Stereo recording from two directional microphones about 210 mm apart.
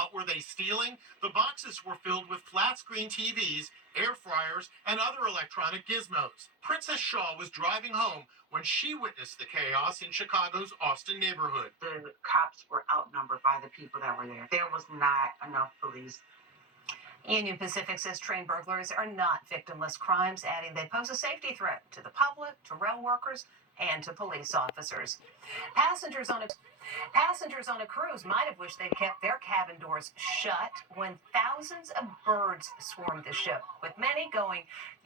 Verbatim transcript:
What were they stealing? The boxes were filled with flat-screen T Vs, air fryers, and other electronic gizmos. Princess Shaw was driving home when she witnessed the chaos in Chicago's Austin neighborhood. The cops were outnumbered by the people that were there. There was not enough police. Union Pacific says train burglaries are not victimless crimes, adding they pose a safety threat to the public, to rail workers, and to police officers. Passengers on a passengers on a cruise might have wished they'd kept their cabin doors shut when thousands of birds swarmed the ship, with many going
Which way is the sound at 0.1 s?
10° right (ahead or behind).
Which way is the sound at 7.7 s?
25° right (ahead or behind).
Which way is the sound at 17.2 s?
5° right (ahead or behind).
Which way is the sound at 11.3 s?
25° right (ahead or behind).